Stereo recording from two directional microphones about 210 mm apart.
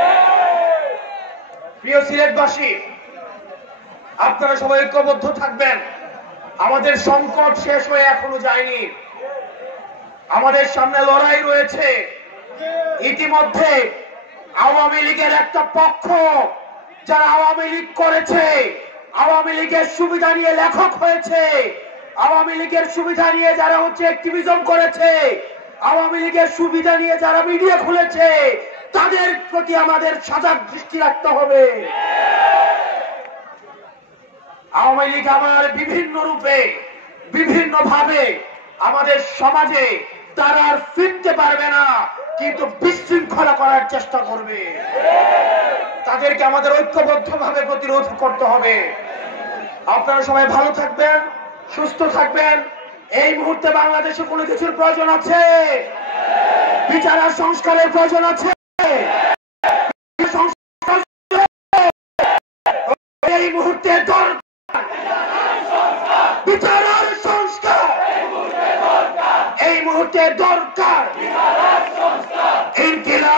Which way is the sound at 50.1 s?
15° left (ahead or behind).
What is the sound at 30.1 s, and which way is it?
A man's voice, 10° left (ahead or behind).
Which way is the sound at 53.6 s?
15° left (ahead or behind).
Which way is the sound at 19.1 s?
15° left (ahead or behind).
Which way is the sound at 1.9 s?
15° left (ahead or behind).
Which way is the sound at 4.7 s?
15° left (ahead or behind).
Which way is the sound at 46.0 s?
15° left (ahead or behind).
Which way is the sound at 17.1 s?
15° left (ahead or behind).